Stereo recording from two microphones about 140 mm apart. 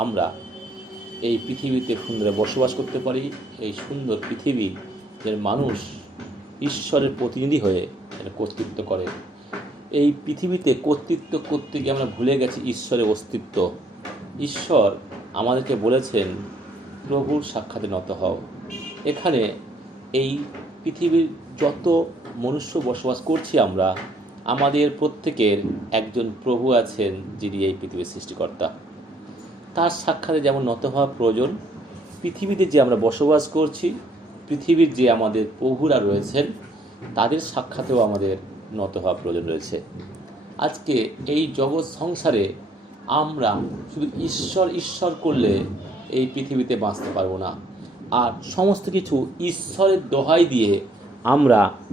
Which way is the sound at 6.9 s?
30° right (ahead or behind).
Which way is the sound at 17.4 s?
40° right (ahead or behind).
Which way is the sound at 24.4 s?
45° right (ahead or behind).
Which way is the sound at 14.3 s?
45° right (ahead or behind).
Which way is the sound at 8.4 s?
45° right (ahead or behind).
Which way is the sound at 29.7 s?
40° right (ahead or behind).